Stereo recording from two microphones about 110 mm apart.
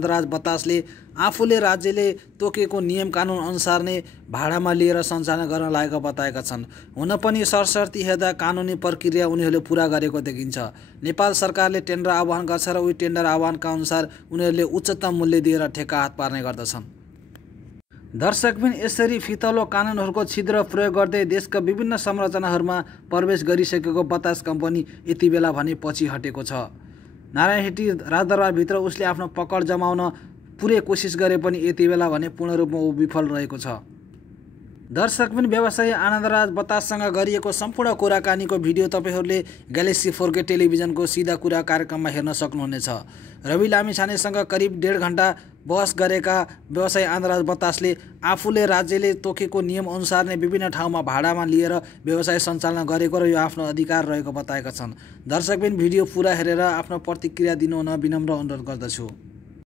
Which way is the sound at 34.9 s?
15° left (ahead or behind).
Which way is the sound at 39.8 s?
20° left (ahead or behind).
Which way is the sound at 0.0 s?
20° left (ahead or behind).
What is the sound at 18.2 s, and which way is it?
Speech, 15° left (ahead or behind).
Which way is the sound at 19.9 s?
10° left (ahead or behind).